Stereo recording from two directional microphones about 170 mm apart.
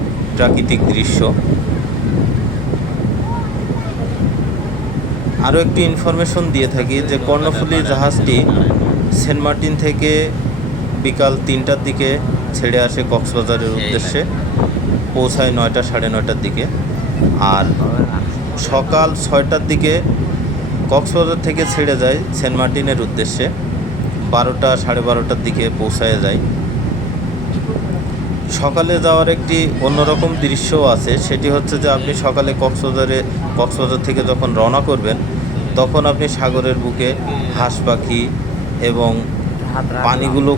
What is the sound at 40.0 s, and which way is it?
Speech, 20° right (ahead or behind).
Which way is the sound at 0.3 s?
20° right (ahead or behind).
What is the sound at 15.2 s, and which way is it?
Speech, 15° right (ahead or behind).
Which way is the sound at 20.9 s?
20° right (ahead or behind).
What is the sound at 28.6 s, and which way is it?
Speech, 20° right (ahead or behind).